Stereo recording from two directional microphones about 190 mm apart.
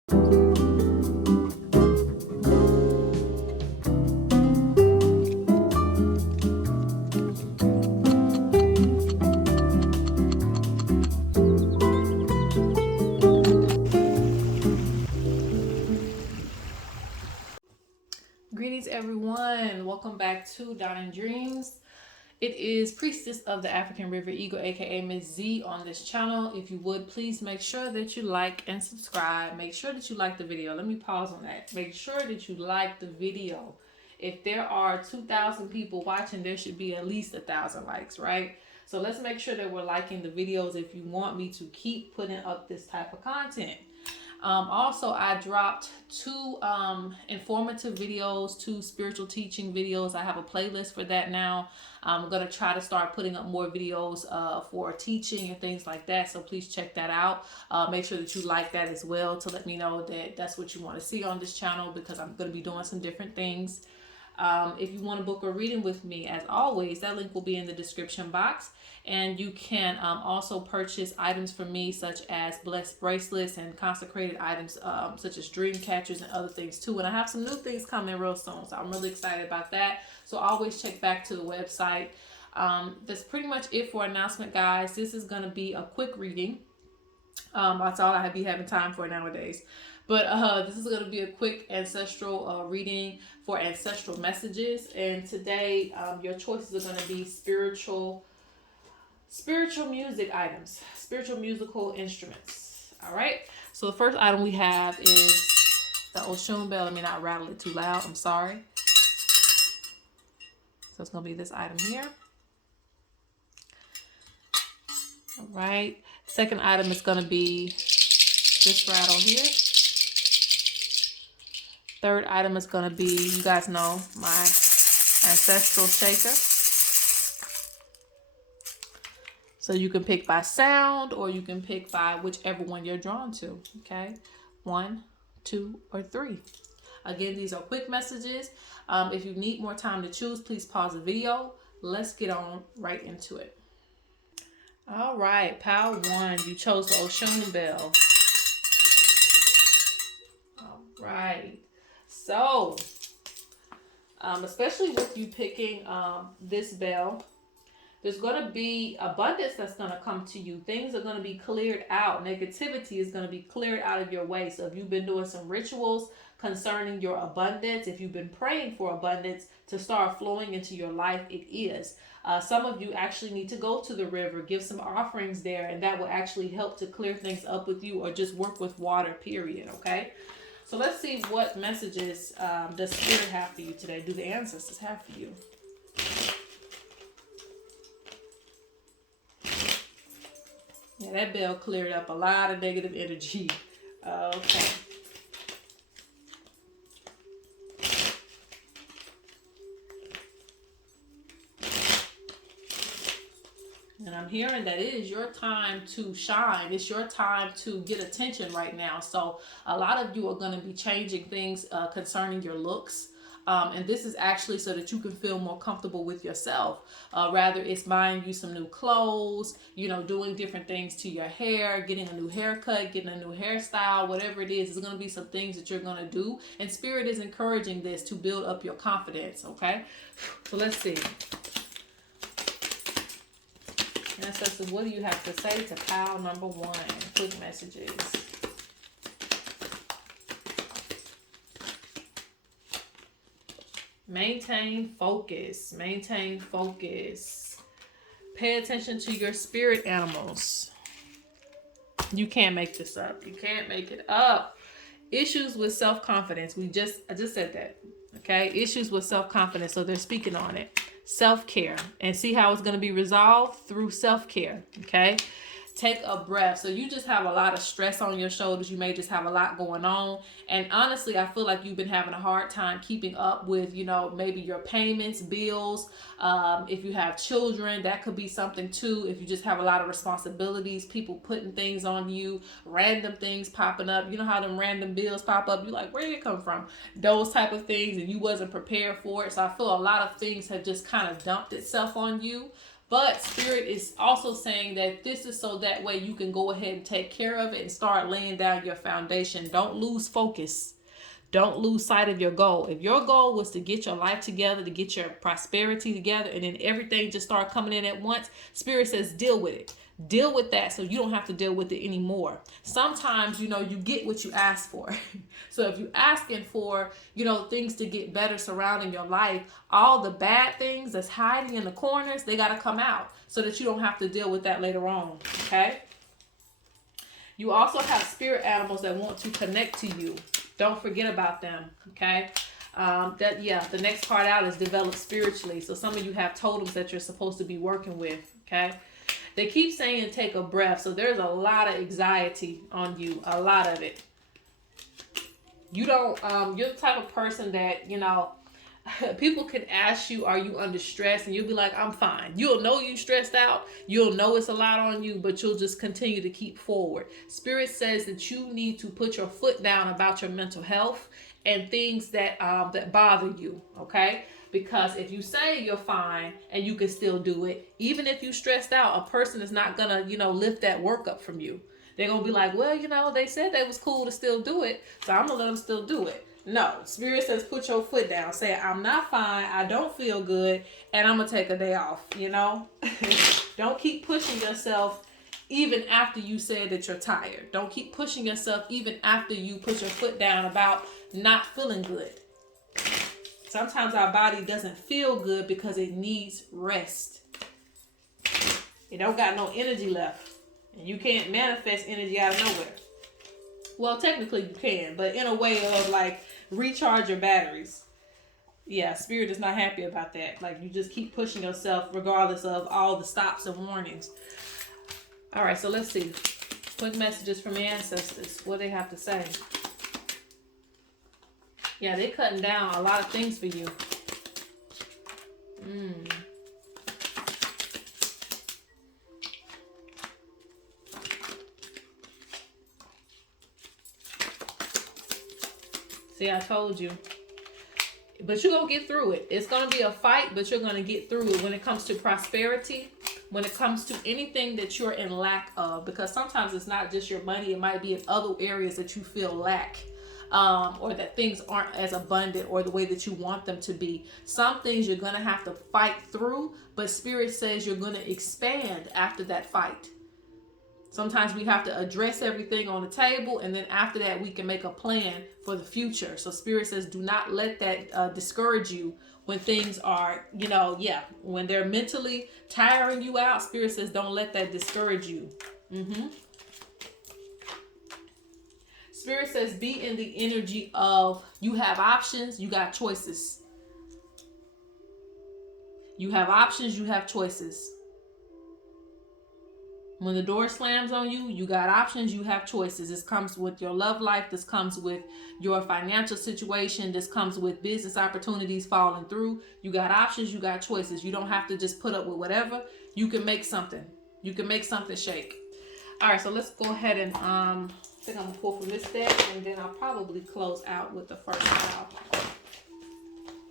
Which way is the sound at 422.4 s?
60° right (ahead or behind).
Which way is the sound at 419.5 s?
30° right (ahead or behind).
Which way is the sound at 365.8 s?
55° right (ahead or behind).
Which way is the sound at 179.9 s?
45° right (ahead or behind).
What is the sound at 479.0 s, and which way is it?
Speech, 35° right (ahead or behind).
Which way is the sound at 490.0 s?
25° right (ahead or behind).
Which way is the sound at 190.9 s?
30° right (ahead or behind).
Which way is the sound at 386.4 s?
20° right (ahead or behind).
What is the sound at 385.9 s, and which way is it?
Speech, 35° right (ahead or behind).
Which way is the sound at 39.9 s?
30° right (ahead or behind).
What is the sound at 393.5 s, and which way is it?
Speech, 35° right (ahead or behind).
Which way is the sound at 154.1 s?
25° right (ahead or behind).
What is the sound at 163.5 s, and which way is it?
Speech, 40° right (ahead or behind).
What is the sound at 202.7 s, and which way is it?
Shuffling cards, 45° right (ahead or behind).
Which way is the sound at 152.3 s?
35° right (ahead or behind).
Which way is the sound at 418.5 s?
55° right (ahead or behind).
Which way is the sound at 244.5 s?
60° right (ahead or behind).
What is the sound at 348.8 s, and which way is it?
Speech, 55° right (ahead or behind).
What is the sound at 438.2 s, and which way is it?
Speech, 55° right (ahead or behind).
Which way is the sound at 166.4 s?
45° right (ahead or behind).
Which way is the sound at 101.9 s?
45° right (ahead or behind).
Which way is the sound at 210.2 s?
25° right (ahead or behind).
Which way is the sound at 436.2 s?
60° right (ahead or behind).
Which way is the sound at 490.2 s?
30° right (ahead or behind).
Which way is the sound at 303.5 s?
30° right (ahead or behind).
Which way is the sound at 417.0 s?
60° right (ahead or behind).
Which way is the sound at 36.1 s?
45° right (ahead or behind).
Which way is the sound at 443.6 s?
40° right (ahead or behind).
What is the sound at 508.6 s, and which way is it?
Speech, 35° right (ahead or behind).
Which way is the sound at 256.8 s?
50° right (ahead or behind).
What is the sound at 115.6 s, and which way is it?
Speech, 30° right (ahead or behind).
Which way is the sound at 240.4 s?
30° right (ahead or behind).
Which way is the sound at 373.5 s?
55° right (ahead or behind).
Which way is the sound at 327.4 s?
40° right (ahead or behind).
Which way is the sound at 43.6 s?
35° right (ahead or behind).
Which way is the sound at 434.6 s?
25° right (ahead or behind).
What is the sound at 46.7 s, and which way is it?
Speech, 25° right (ahead or behind).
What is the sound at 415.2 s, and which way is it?
Speech, 60° right (ahead or behind).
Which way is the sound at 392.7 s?
40° right (ahead or behind).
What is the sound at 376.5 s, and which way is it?
Speech, 20° right (ahead or behind).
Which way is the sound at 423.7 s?
25° right (ahead or behind).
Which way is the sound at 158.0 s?
45° right (ahead or behind).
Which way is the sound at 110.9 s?
20° right (ahead or behind).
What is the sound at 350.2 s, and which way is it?
Speech, 55° right (ahead or behind).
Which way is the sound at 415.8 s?
30° right (ahead or behind).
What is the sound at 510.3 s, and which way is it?
Speech, 35° right (ahead or behind).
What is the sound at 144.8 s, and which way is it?
Speech, 40° right (ahead or behind).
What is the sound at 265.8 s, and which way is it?
Speech, 25° right (ahead or behind).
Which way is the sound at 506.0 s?
45° right (ahead or behind).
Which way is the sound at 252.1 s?
40° right (ahead or behind).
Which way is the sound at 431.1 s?
25° right (ahead or behind).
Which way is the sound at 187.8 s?
35° right (ahead or behind).